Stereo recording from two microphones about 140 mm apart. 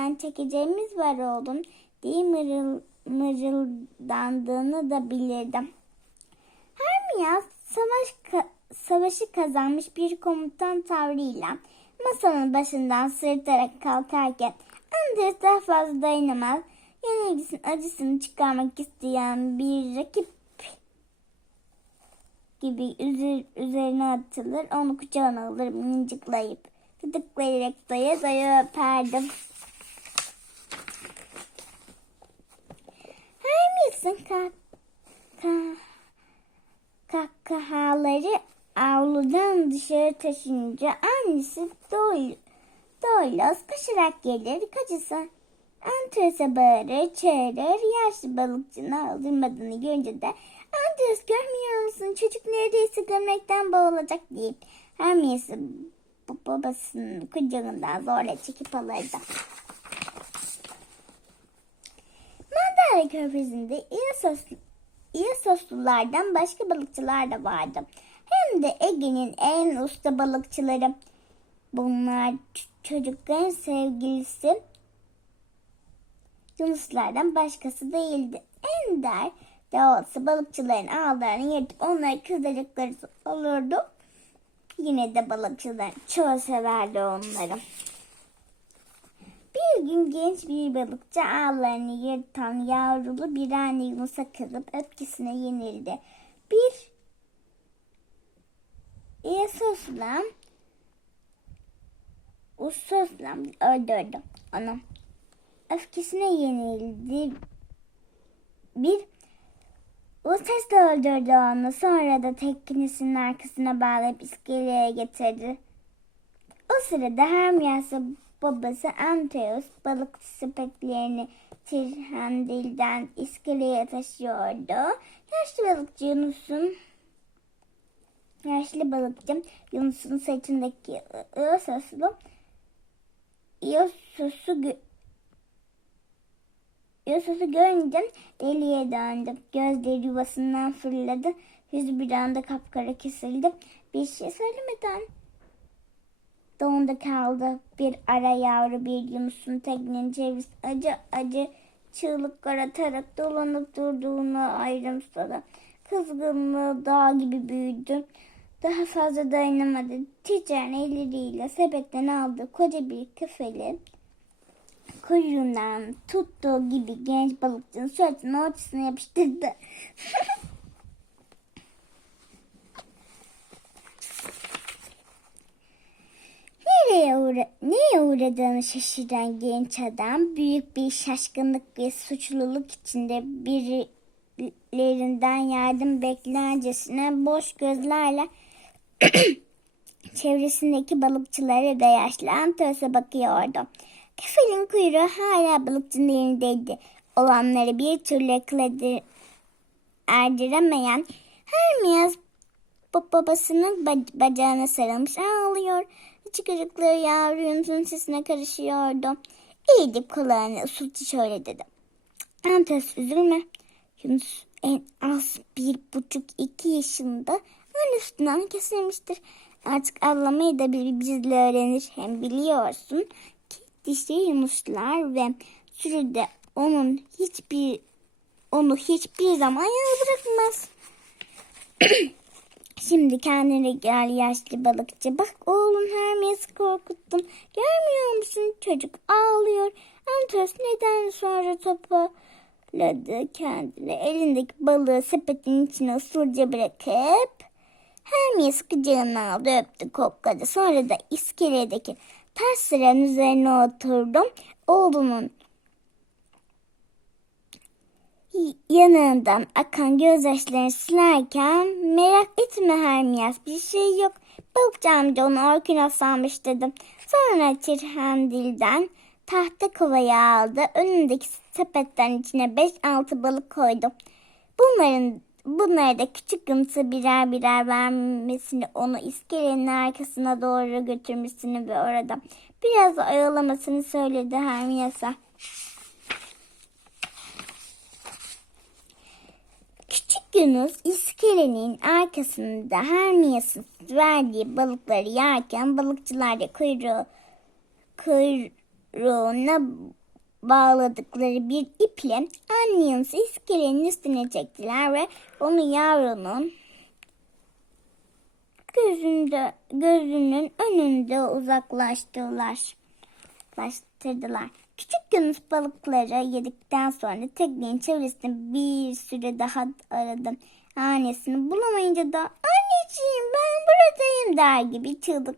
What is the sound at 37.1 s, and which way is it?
A child's voice, 45° right (ahead or behind).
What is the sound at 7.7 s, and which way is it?
A child's voice, 45° right (ahead or behind).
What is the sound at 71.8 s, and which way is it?
A woman's voice, 65° right (ahead or behind).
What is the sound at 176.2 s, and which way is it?
A child's voice, 65° right (ahead or behind).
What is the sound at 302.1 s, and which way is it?
A woman's voice, 50° right (ahead or behind).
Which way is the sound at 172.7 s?
35° right (ahead or behind).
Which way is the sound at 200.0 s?
45° right (ahead or behind).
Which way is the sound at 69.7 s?
55° right (ahead or behind).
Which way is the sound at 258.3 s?
45° right (ahead or behind).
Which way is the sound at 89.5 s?
60° right (ahead or behind).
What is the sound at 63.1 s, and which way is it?
A child's voice, 55° right (ahead or behind).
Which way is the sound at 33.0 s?
50° right (ahead or behind).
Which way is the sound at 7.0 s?
45° right (ahead or behind).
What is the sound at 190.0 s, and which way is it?
Speech, 50° right (ahead or behind).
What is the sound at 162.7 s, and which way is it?
A child's voice, 65° right (ahead or behind).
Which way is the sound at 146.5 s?
85° right.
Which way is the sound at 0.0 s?
45° right (ahead or behind).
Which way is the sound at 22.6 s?
45° right (ahead or behind).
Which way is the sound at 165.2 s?
80° right.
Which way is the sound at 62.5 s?
60° right (ahead or behind).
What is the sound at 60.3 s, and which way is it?
Clip-clop, 25° right (ahead or behind).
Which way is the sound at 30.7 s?
35° right (ahead or behind).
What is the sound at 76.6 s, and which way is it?
A woman's voice, 55° right (ahead or behind).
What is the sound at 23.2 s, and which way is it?
A child's voice, 55° right (ahead or behind).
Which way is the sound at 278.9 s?
40° right (ahead or behind).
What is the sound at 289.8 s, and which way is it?
A child's voice, 45° right (ahead or behind).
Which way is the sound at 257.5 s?
45° right (ahead or behind).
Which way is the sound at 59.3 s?
25° right (ahead or behind).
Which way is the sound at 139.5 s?
70° right (ahead or behind).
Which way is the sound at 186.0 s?
55° right (ahead or behind).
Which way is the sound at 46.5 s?
50° right (ahead or behind).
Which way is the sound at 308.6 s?
40° right (ahead or behind).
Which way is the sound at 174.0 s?
25° right (ahead or behind).